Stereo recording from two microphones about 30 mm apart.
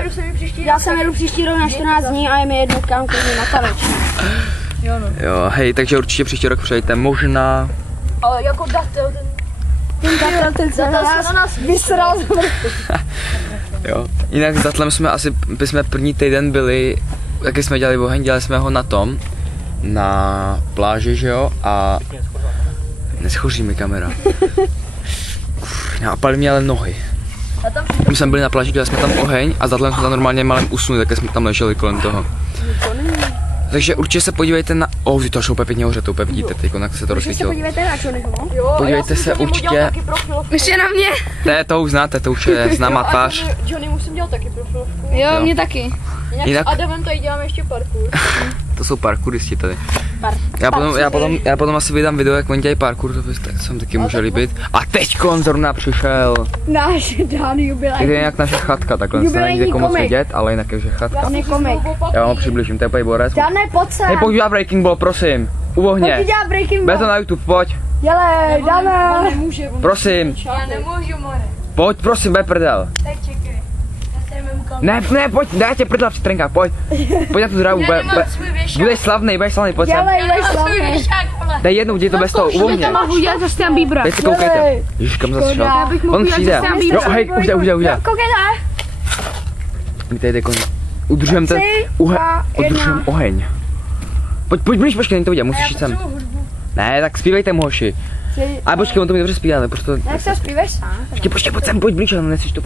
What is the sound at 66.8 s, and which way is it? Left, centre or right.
Speech, left.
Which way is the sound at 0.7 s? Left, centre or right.
Left.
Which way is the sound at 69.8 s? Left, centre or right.
Left.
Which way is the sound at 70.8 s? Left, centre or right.
Centre.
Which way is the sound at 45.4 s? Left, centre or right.
Centre.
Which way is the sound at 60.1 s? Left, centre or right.
Left.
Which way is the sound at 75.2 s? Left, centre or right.
Left.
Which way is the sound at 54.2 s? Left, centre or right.
Centre.